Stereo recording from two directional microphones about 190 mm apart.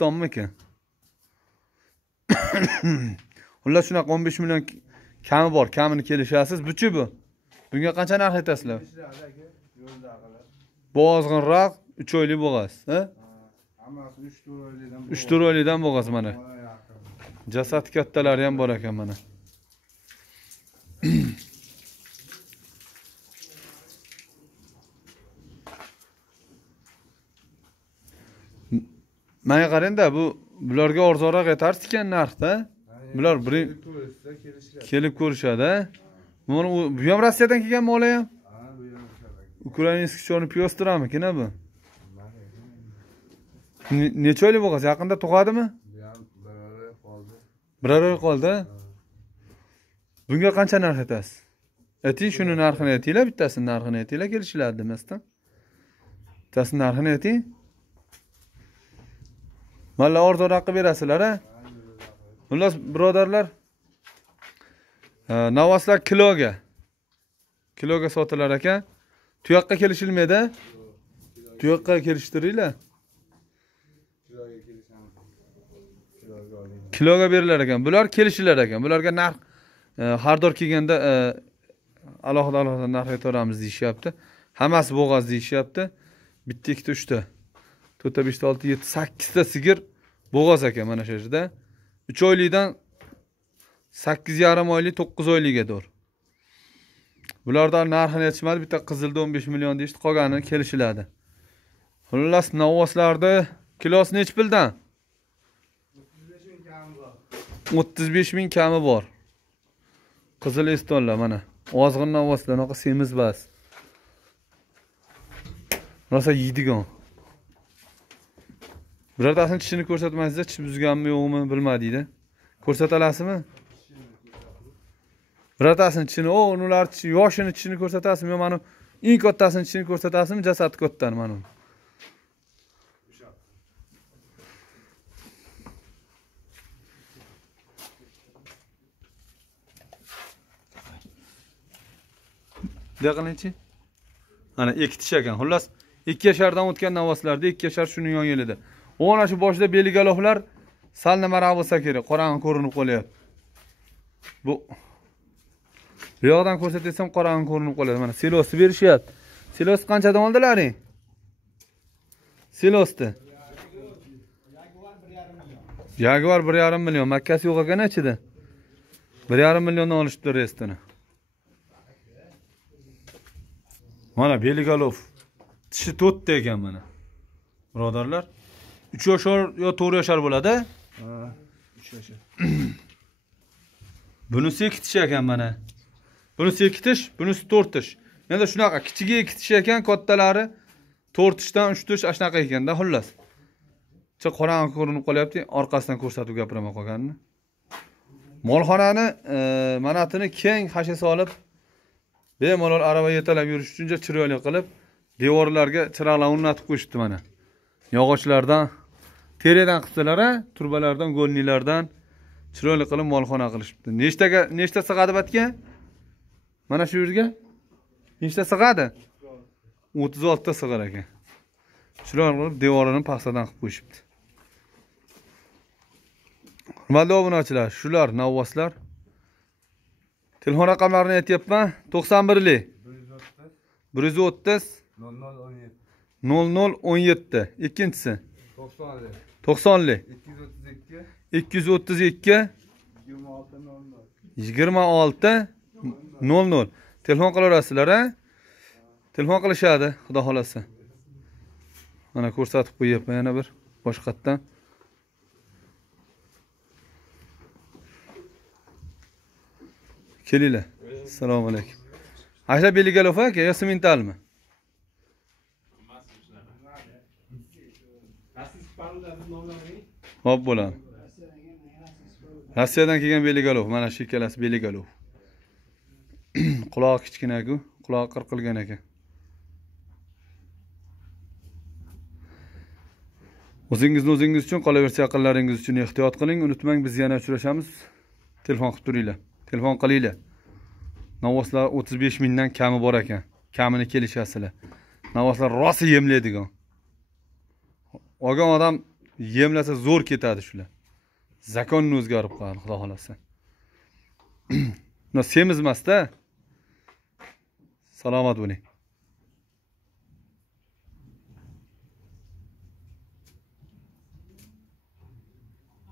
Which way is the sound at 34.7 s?
Centre (ahead or behind).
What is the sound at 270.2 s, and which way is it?
Speech, centre (ahead or behind).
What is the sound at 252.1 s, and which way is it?
Speech, 5° left (ahead or behind).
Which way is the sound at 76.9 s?
5° right (ahead or behind).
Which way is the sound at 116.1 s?
10° right (ahead or behind).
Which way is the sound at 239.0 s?
5° left (ahead or behind).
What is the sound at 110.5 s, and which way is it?
Speech, 5° right (ahead or behind).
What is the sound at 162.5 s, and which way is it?
A man's voice, 5° right (ahead or behind).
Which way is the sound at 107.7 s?
5° left (ahead or behind).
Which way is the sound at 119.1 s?
Centre (ahead or behind).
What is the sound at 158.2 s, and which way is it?
Speech, 10° right (ahead or behind).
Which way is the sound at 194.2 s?
Centre (ahead or behind).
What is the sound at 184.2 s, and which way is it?
Speech, centre (ahead or behind).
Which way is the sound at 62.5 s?
5° right (ahead or behind).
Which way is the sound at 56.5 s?
10° right (ahead or behind).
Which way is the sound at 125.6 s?
5° left (ahead or behind).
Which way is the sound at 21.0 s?
Centre (ahead or behind).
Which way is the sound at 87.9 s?
5° right (ahead or behind).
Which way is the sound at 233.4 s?
20° right (ahead or behind).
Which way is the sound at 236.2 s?
Centre (ahead or behind).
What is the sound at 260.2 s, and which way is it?
Speech, 10° left (ahead or behind).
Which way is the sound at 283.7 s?
5° right (ahead or behind).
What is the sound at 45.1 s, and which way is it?
Speech, 15° right (ahead or behind).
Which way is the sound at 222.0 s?
10° left (ahead or behind).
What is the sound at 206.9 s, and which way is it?
Speech, 20° right (ahead or behind).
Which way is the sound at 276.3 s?
Centre (ahead or behind).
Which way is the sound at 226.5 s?
Centre (ahead or behind).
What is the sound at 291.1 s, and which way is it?
A man's voice, 5° right (ahead or behind).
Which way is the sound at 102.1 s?
Centre (ahead or behind).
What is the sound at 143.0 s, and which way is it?
Speech, centre (ahead or behind).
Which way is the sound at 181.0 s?
40° right (ahead or behind).